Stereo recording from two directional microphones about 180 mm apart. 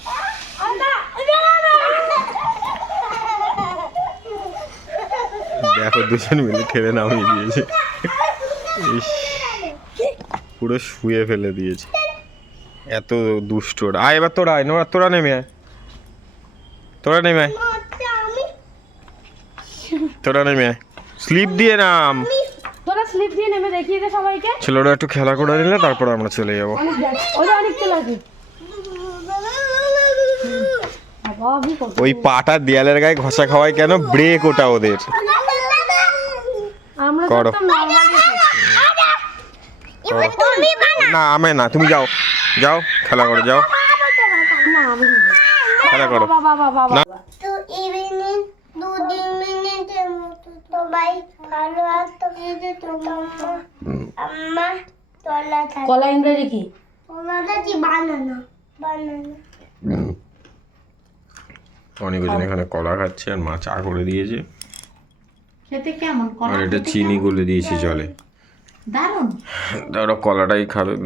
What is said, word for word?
দেখো দুজন মিলে ঠেলে নামিয়ে দিয়েছে, পুরো শুয়ে ফেলে দিয়েছে, এত দুষ্ট ওরা। আয় এবার তোরা আয়, নোরা তোরা নেমে আয়, তোরা নেমে আয়, তোরা নেমে আয়, স্লিপ দিয়ে নাম, তোরা স্লিপ দিয়ে নেমে দেখিয়ে দে সবাইকে। ছেলেরা একটু খেলা করে নিলে তারপর আমরা চলে যাবো। ওই পাটা দেয়ালের গায়ে ঘষা খাওয়ায় কেন? ব্রেক ওটা ওদের। করো না, আমি না, তুমি যাও যাও খেলা করো, যাও খেলা করো। না কলা ইংরেজি কি? অনেকজন এখানে কলা খাচ্ছে আর মা চা করে দিয়েছে, খেতে কেমন? আর এটা চিনি গুলে দিয়েছি জলে, দারুণ। ওরা কলাটাই খাবে।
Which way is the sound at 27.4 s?
30° right (ahead or behind).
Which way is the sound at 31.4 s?
25° right (ahead or behind).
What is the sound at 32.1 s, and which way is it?
Speech, 5° right (ahead or behind).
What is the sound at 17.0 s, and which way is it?
Speech, centre (ahead or behind).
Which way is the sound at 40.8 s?
Centre (ahead or behind).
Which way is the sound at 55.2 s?
5° left (ahead or behind).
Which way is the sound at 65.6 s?
45° right (ahead or behind).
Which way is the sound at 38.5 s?
60° left (ahead or behind).